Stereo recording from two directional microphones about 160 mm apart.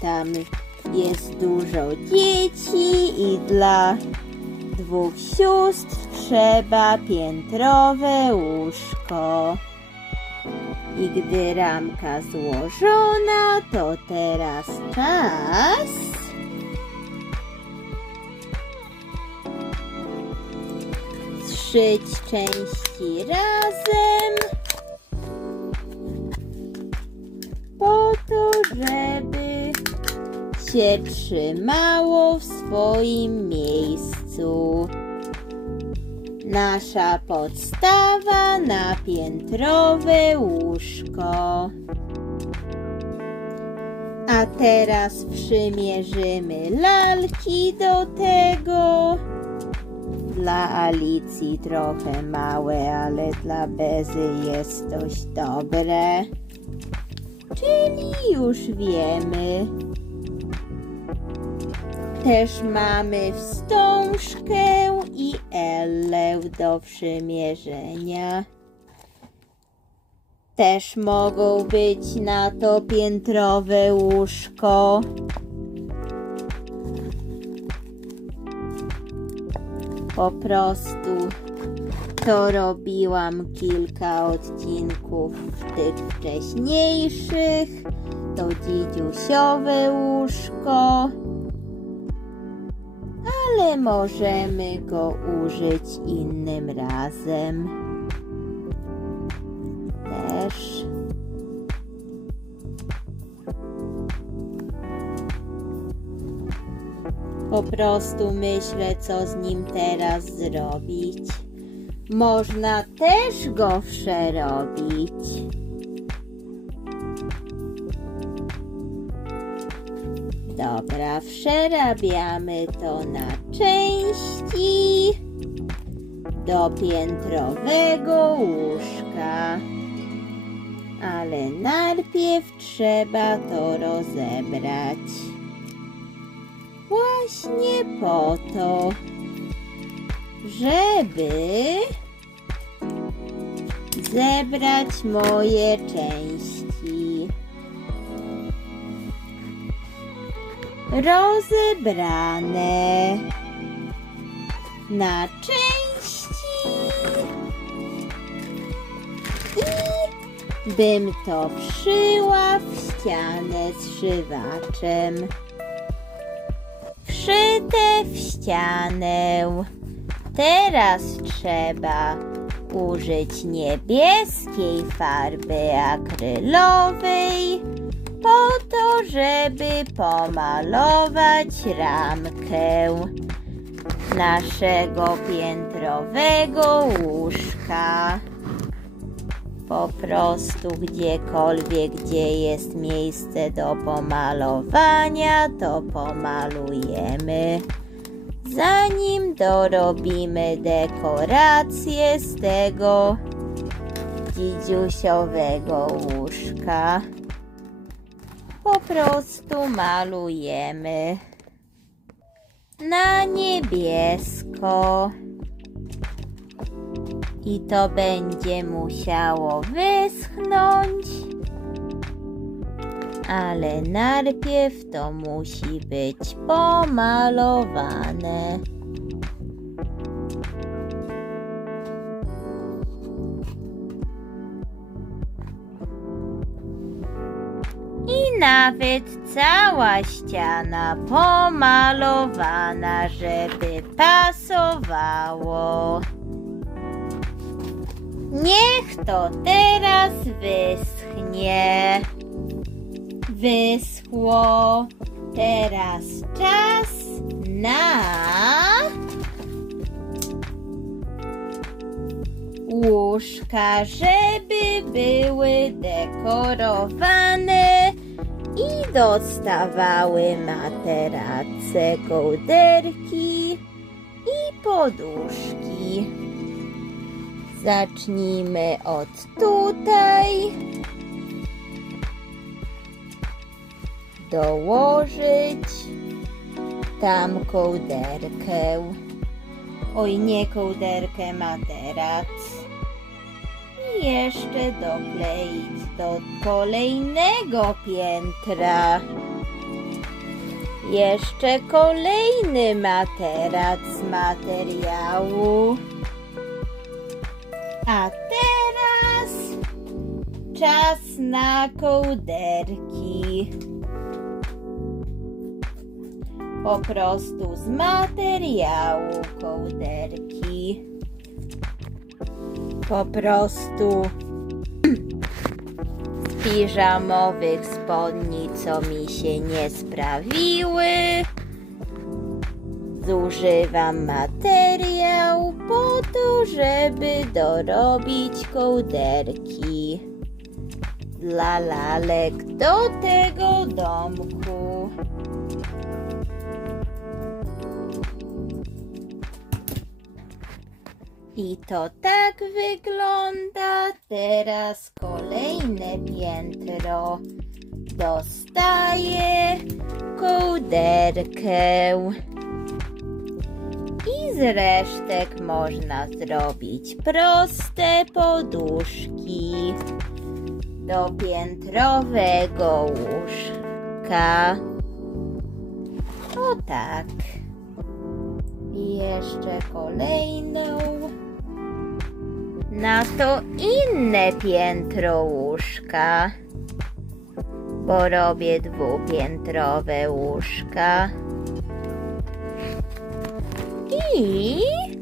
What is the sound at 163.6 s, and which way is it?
Music, 30° left (ahead or behind).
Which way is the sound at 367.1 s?
30° left (ahead or behind).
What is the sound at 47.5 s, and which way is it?
Speech, 15° left (ahead or behind).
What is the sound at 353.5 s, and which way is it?
Music, 15° right (ahead or behind).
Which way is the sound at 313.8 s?
Centre (ahead or behind).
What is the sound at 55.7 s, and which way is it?
Music, 25° left (ahead or behind).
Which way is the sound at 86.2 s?
25° left (ahead or behind).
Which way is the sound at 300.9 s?
5° right (ahead or behind).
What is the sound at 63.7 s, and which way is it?
Speech, 40° left (ahead or behind).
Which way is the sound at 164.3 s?
10° left (ahead or behind).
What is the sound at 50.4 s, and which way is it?
Speech, 15° left (ahead or behind).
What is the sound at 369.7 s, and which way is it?
Music, centre (ahead or behind).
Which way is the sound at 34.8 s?
Centre (ahead or behind).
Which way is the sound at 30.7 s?
15° left (ahead or behind).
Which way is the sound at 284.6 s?
25° right (ahead or behind).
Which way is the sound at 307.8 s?
55° right (ahead or behind).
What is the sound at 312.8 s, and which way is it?
Speech, centre (ahead or behind).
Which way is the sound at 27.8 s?
15° left (ahead or behind).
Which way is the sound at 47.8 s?
40° left (ahead or behind).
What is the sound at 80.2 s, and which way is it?
Speech, 20° left (ahead or behind).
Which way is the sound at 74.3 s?
15° left (ahead or behind).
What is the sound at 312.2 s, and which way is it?
Music, 45° right (ahead or behind).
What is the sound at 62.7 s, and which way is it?
Music, 55° left (ahead or behind).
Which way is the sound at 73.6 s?
40° left (ahead or behind).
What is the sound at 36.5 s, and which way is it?
Music, 20° left (ahead or behind).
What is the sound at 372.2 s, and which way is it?
Music, 5° right (ahead or behind).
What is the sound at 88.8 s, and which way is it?
Speech, centre (ahead or behind).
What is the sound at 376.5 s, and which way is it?
Speech, 10° right (ahead or behind).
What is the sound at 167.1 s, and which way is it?
Music, centre (ahead or behind).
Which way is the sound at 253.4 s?
45° right (ahead or behind).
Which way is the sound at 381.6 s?
Centre (ahead or behind).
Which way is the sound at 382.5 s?
Centre (ahead or behind).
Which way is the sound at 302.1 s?
5° right (ahead or behind).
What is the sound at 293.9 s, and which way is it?
Music, 40° right (ahead or behind).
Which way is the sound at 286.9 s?
25° right (ahead or behind).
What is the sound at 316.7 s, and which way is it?
Speech, 45° right (ahead or behind).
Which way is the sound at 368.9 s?
40° left (ahead or behind).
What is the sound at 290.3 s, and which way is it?
Music, 45° right (ahead or behind).